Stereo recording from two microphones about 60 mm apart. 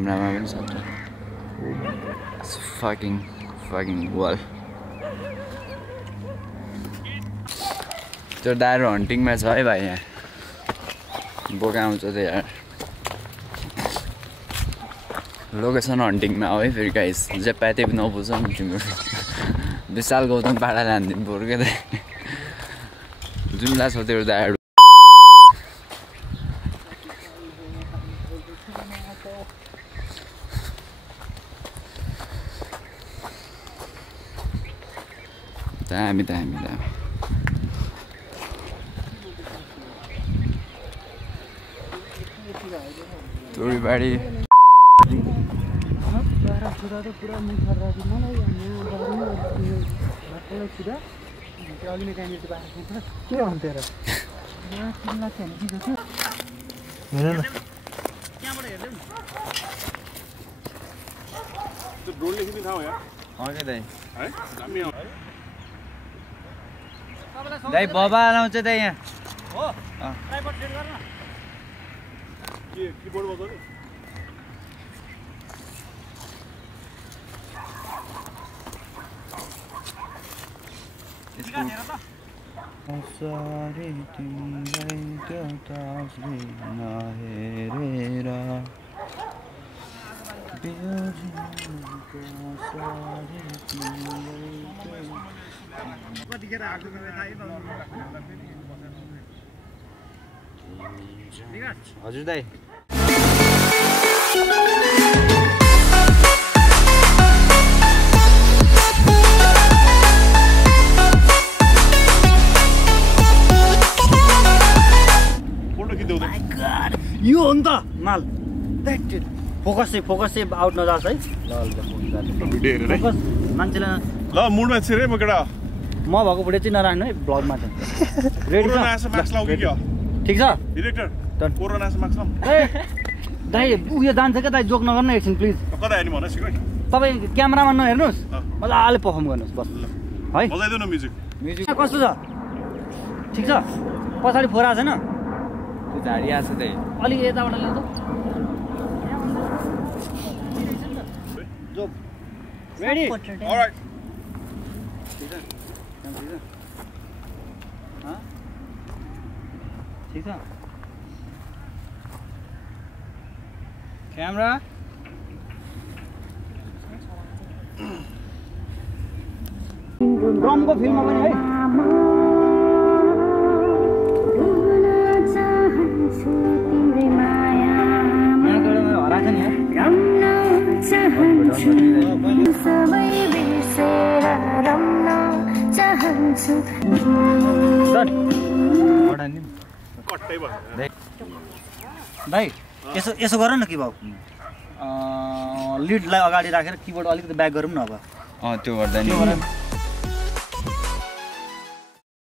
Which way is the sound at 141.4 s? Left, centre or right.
Right.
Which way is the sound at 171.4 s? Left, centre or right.
Centre.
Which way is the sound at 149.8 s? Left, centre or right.
Right.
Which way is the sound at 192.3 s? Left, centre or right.
Centre.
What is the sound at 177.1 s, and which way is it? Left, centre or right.
Music, right.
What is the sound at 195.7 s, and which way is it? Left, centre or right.
Speech, centre.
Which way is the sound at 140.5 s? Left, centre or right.
Centre.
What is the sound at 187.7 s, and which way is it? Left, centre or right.
Speech, left.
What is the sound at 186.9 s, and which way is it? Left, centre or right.
Music, right.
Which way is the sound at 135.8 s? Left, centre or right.
Centre.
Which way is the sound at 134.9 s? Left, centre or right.
Right.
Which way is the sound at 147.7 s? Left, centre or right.
Right.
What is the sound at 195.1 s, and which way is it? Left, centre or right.
Speech, centre.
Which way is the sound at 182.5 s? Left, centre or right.
Right.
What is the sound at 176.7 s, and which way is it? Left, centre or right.
Music, centre.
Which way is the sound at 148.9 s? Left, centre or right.
Right.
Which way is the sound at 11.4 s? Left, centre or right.
Centre.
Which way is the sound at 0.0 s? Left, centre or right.
Centre.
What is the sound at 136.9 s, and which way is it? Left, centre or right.
A man's voice, right.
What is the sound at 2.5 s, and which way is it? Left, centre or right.
Speech, centre.